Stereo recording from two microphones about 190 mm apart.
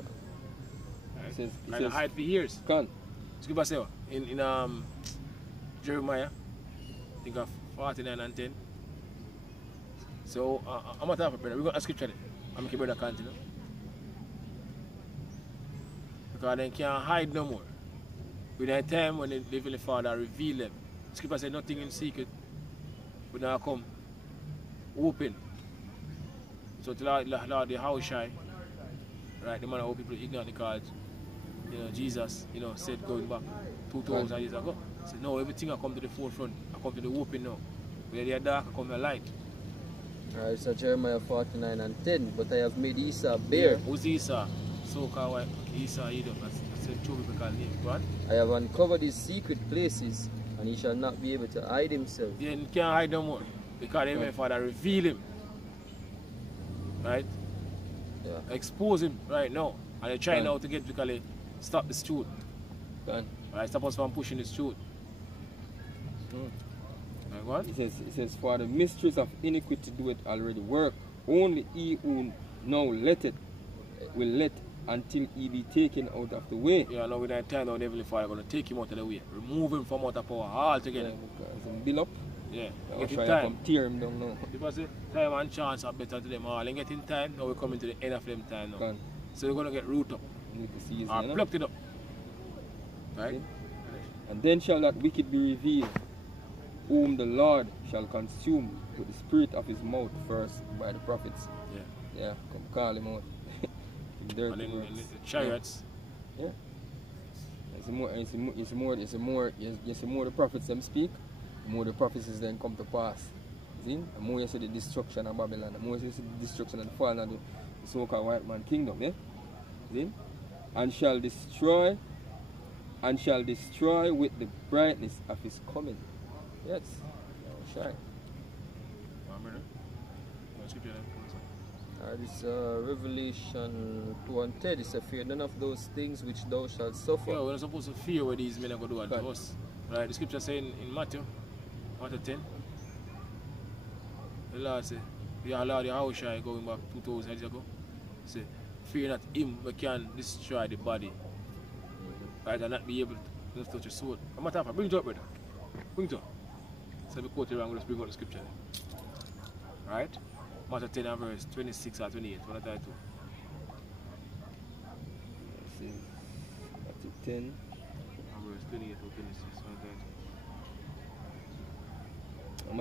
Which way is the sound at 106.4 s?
30° right (ahead or behind).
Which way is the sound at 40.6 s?
20° right (ahead or behind).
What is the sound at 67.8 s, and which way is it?
Speech, 30° right (ahead or behind).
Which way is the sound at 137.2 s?
Centre (ahead or behind).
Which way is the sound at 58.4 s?
Centre (ahead or behind).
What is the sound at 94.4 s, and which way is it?
Speech, 30° right (ahead or behind).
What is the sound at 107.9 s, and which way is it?
Speech, 30° right (ahead or behind).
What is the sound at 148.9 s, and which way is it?
Speech, 5° right (ahead or behind).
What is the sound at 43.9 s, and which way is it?
Speech, centre (ahead or behind).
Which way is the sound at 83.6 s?
30° right (ahead or behind).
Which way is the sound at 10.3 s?
Centre (ahead or behind).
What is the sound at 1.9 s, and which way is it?
Speech, centre (ahead or behind).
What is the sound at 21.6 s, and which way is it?
Speech, centre (ahead or behind).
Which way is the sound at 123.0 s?
30° right (ahead or behind).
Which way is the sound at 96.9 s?
30° right (ahead or behind).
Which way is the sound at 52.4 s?
Centre (ahead or behind).